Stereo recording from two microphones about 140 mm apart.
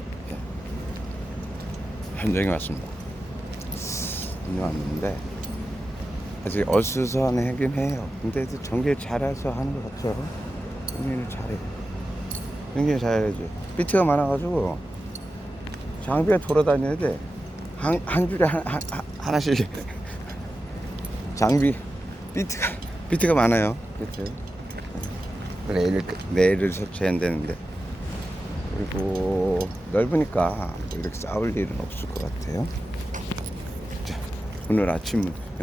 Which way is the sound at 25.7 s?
5° right (ahead or behind).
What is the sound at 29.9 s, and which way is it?
Speech, 15° left (ahead or behind).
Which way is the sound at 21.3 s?
25° left (ahead or behind).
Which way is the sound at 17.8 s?
15° left (ahead or behind).